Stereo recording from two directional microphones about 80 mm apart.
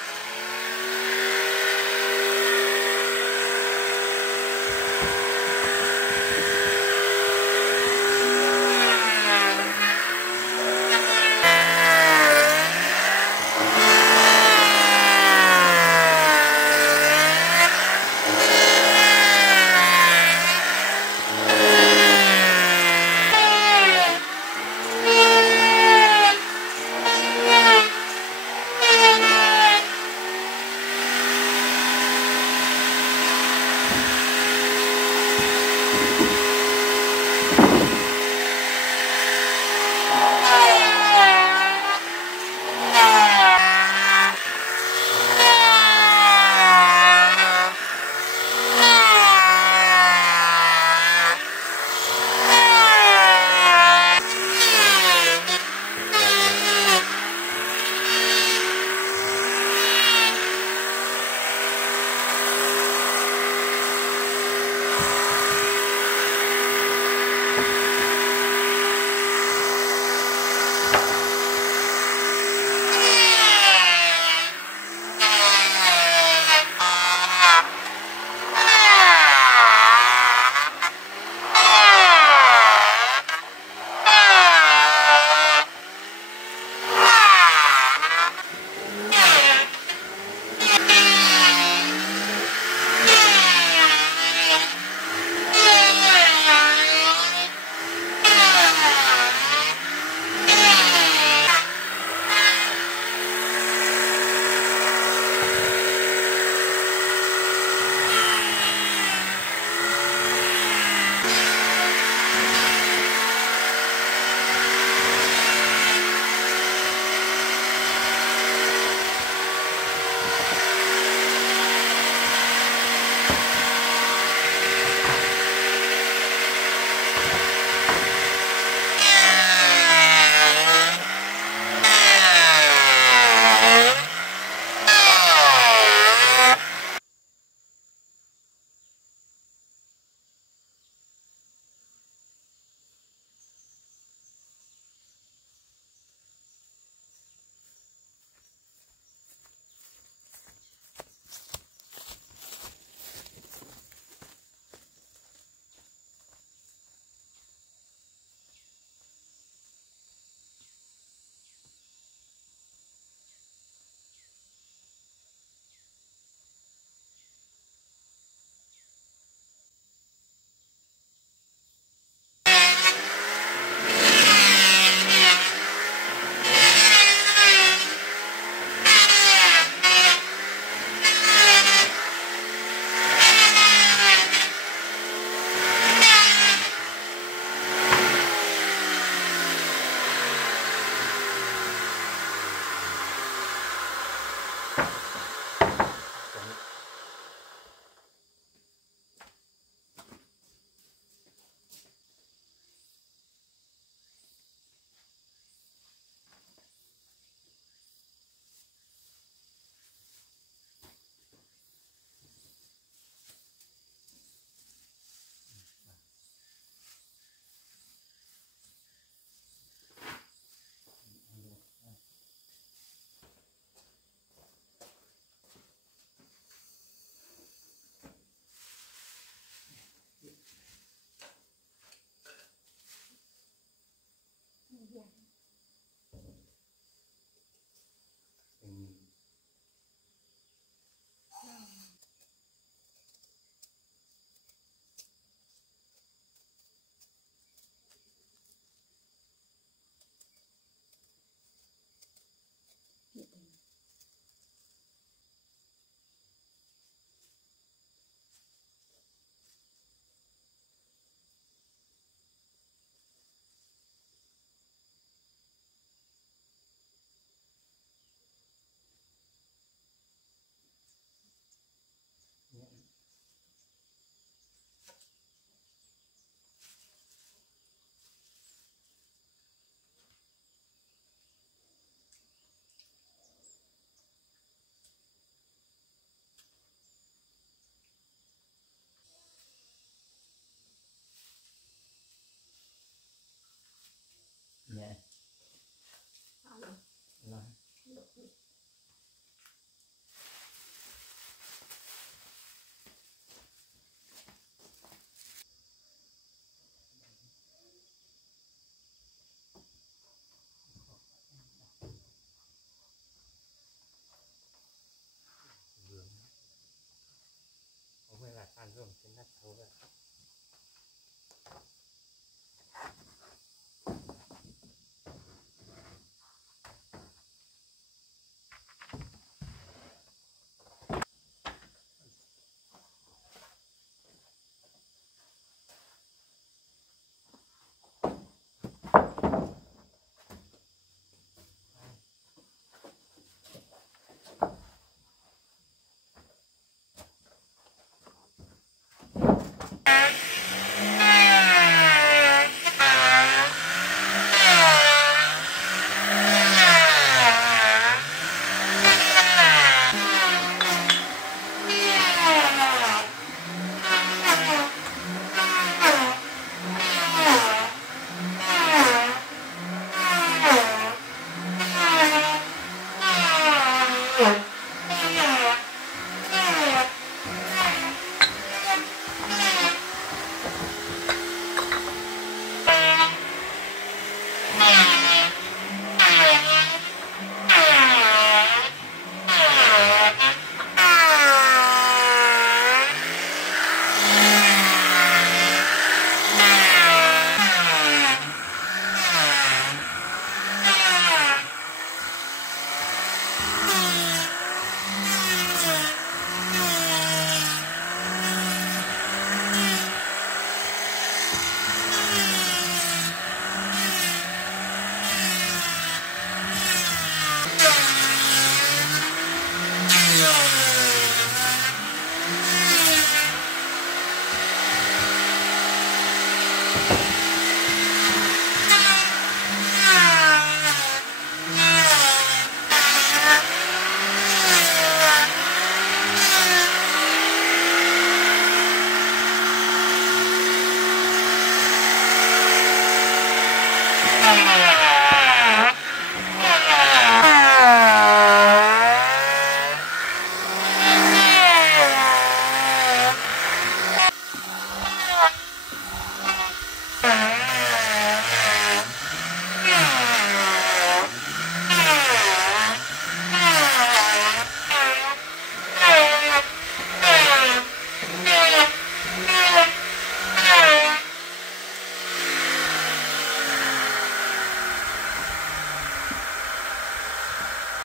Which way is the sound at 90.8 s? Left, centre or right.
Centre.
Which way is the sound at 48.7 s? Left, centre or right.
Left.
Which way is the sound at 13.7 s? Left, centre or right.
Left.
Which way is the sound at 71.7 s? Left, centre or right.
Left.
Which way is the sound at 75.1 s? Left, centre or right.
Left.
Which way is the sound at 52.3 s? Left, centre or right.
Left.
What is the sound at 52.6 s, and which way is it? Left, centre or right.
Siren, left.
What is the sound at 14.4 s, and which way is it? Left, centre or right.
Sawing, centre.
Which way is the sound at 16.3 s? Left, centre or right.
Centre.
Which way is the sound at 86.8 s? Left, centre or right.
Centre.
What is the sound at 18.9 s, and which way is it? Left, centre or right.
Vehicle, centre.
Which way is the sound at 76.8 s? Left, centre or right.
Centre.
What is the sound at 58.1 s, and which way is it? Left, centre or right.
Wood, centre.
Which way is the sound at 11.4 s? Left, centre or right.
Centre.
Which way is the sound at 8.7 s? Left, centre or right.
Left.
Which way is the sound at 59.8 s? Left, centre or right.
Centre.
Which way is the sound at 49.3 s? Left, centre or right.
Left.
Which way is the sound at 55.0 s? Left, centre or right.
Centre.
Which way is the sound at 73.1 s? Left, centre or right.
Left.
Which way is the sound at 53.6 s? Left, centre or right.
Left.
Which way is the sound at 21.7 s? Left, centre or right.
Centre.